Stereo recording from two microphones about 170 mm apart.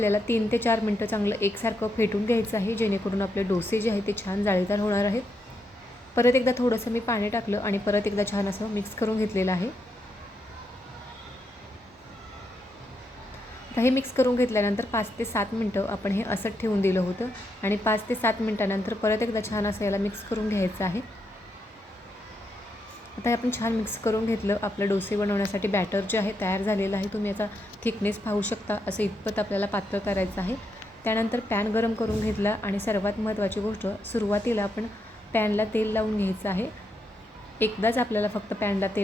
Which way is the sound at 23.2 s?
15° left (ahead or behind).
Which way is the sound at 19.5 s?
15° left (ahead or behind).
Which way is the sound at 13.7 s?
15° left (ahead or behind).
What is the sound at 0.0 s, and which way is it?
A woman's voice, 15° left (ahead or behind).